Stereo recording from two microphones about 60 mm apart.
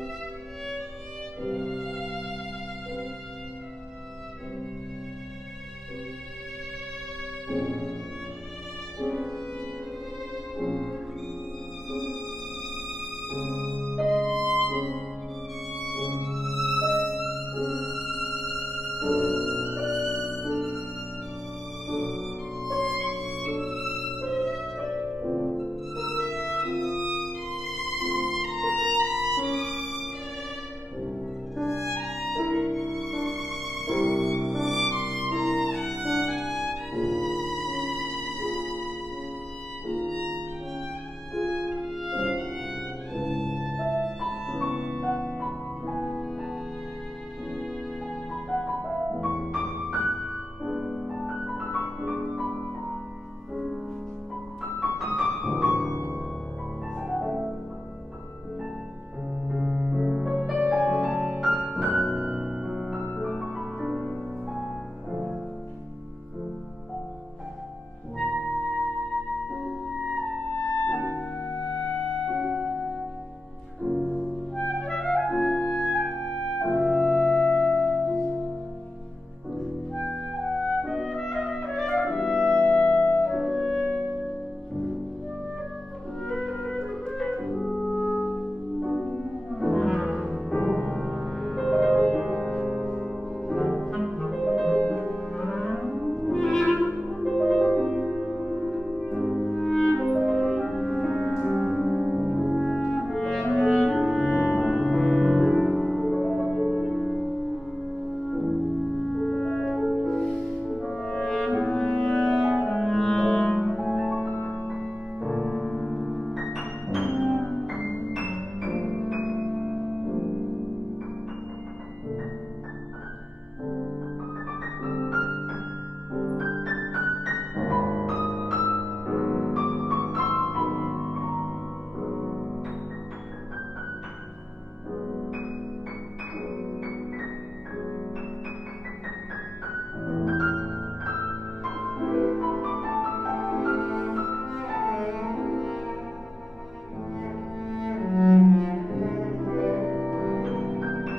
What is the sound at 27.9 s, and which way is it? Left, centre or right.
Violin, centre.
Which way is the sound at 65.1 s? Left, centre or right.
Centre.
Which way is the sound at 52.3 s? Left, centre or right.
Centre.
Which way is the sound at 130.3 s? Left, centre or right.
Centre.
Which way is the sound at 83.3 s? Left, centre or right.
Centre.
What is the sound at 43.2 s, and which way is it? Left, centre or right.
Music, centre.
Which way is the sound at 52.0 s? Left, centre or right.
Centre.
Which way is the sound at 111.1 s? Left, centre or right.
Centre.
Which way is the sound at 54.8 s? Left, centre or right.
Centre.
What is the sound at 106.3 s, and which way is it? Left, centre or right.
Music, centre.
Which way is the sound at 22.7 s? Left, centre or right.
Centre.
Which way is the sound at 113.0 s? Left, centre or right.
Centre.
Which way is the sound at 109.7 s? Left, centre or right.
Centre.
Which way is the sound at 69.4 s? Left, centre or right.
Centre.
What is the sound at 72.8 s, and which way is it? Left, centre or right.
Music, centre.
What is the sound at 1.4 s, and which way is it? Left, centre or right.
Violin, centre.